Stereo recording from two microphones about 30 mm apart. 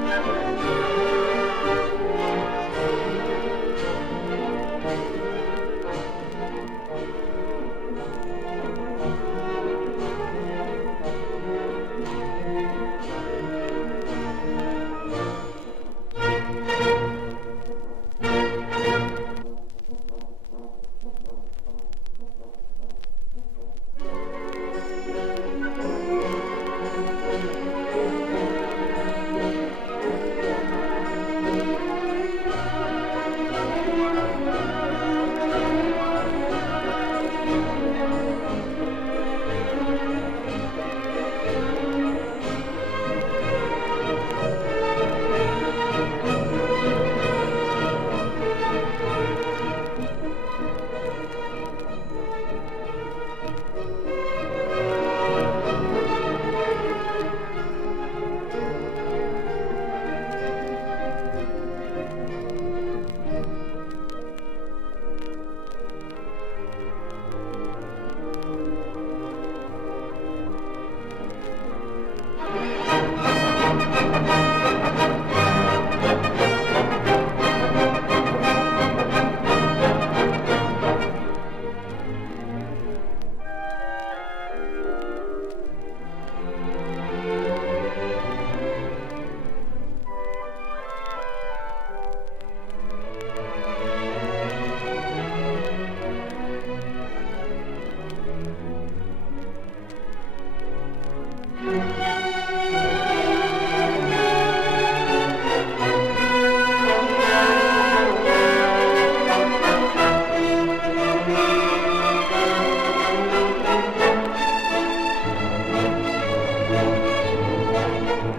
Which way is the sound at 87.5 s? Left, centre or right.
Left.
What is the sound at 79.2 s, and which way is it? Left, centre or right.
Music, left.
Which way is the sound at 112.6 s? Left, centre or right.
Left.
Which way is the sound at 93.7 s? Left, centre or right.
Centre.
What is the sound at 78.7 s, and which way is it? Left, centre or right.
Music, left.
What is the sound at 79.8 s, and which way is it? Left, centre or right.
Music, left.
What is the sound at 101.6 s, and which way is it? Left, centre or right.
Music, left.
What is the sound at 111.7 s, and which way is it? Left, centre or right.
Music, left.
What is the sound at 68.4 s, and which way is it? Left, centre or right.
Music, centre.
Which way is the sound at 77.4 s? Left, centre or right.
Left.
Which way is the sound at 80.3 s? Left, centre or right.
Left.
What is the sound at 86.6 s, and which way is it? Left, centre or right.
Music, left.